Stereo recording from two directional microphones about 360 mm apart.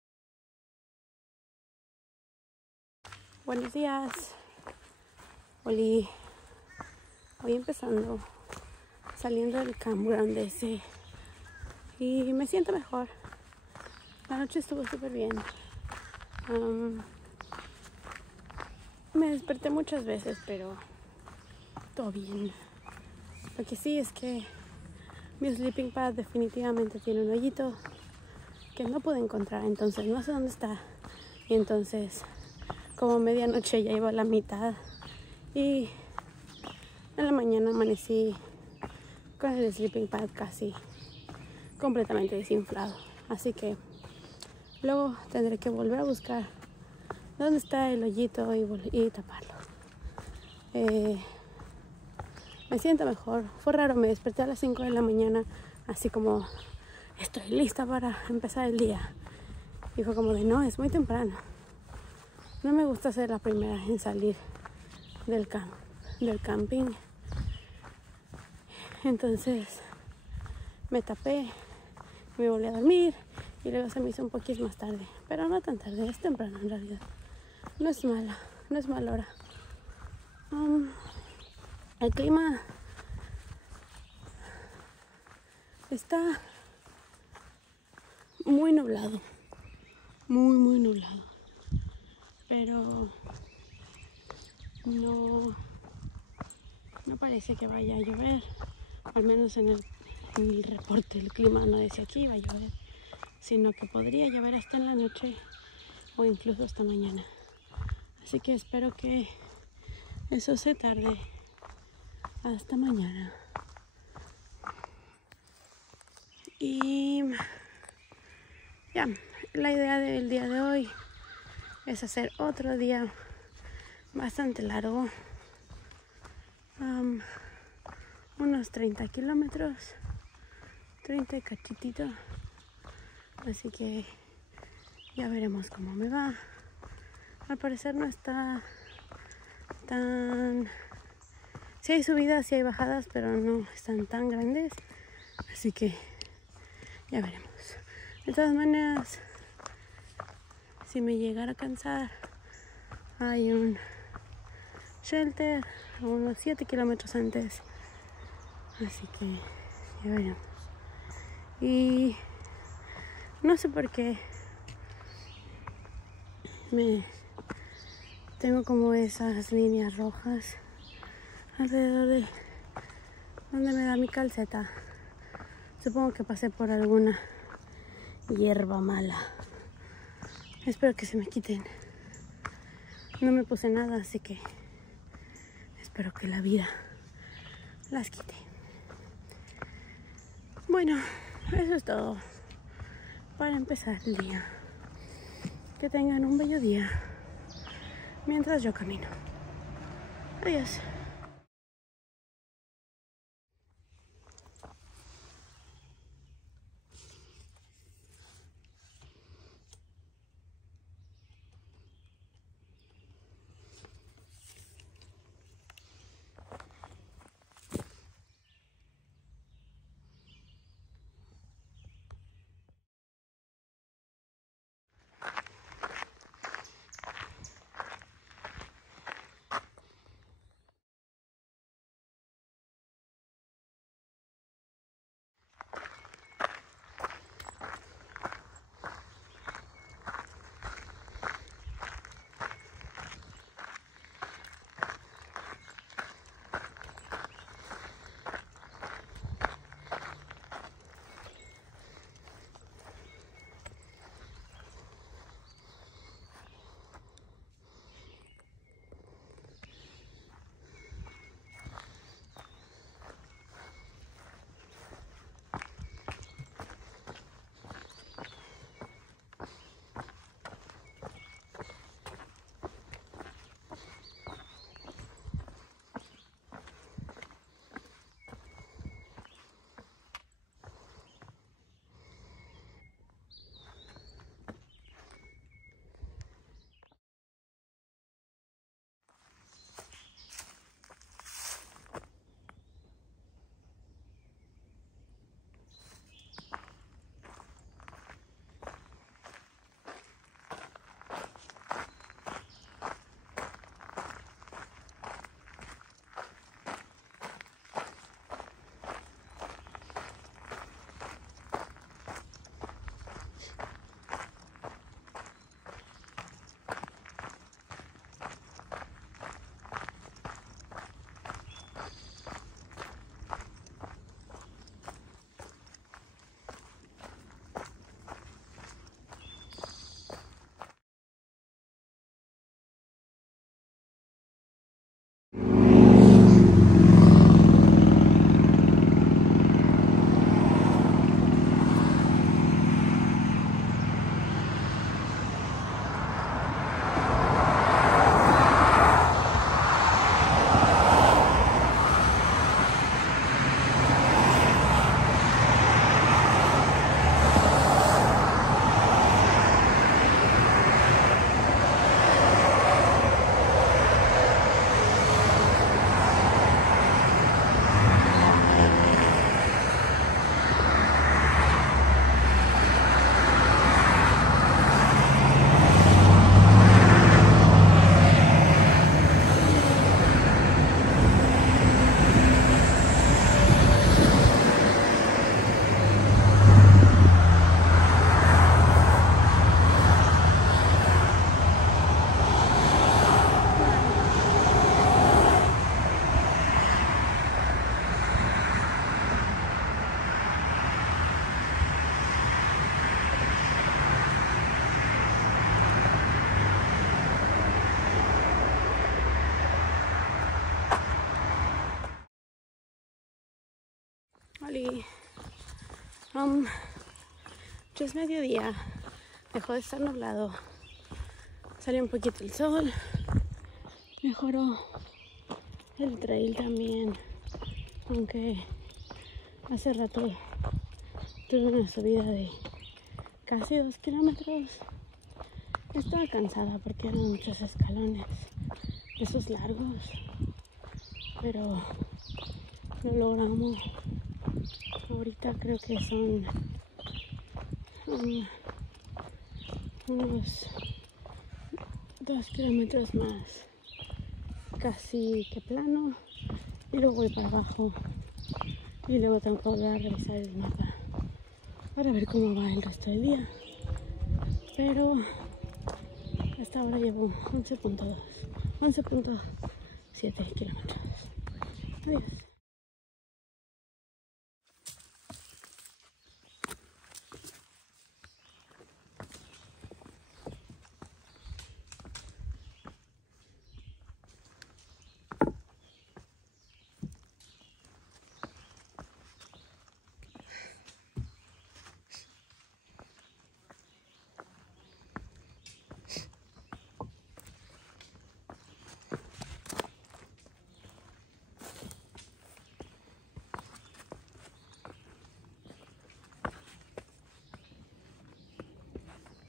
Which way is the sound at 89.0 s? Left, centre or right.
Right.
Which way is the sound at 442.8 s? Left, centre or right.
Left.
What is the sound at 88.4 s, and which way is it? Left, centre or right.
Speech, centre.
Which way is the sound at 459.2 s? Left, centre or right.
Left.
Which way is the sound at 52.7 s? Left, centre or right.
Centre.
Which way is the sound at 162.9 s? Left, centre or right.
Centre.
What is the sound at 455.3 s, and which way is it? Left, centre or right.
Speech, left.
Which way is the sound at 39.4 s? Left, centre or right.
Centre.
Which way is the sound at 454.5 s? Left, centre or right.
Left.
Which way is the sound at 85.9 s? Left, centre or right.
Centre.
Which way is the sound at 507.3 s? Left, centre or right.
Centre.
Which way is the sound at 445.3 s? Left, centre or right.
Left.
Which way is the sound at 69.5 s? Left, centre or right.
Centre.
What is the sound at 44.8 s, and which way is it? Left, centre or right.
A woman's voice, centre.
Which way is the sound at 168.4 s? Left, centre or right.
Centre.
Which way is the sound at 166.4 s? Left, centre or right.
Centre.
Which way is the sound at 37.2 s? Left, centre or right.
Centre.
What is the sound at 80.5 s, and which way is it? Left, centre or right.
Owl, centre.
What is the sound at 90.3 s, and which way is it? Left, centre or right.
Speech, centre.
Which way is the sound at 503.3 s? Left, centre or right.
Centre.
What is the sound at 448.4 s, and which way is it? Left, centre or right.
Clip-clop, centre.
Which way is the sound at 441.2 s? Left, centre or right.
Left.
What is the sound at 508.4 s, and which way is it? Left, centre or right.
Clip-clop, centre.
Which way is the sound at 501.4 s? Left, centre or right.
Centre.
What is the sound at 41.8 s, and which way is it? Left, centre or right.
Speech, centre.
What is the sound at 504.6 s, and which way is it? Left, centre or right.
Walk, centre.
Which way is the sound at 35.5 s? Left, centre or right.
Centre.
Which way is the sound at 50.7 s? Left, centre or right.
Centre.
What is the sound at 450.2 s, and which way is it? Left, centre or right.
Speech, centre.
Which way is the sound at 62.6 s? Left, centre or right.
Centre.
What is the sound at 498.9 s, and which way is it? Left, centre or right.
Walk, centre.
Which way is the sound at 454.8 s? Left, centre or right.
Centre.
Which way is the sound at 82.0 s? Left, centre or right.
Centre.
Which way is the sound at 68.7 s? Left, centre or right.
Centre.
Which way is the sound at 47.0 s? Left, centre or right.
Centre.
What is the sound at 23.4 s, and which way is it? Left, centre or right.
A woman's voice, centre.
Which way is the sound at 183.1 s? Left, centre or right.
Centre.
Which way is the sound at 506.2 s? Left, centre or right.
Centre.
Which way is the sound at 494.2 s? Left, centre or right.
Centre.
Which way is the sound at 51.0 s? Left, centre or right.
Centre.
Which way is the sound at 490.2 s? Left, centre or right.
Right.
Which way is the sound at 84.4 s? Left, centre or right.
Centre.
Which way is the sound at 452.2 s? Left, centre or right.
Centre.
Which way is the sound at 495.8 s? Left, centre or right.
Right.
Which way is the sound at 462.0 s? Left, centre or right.
Left.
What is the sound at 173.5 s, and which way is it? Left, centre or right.
Speech, centre.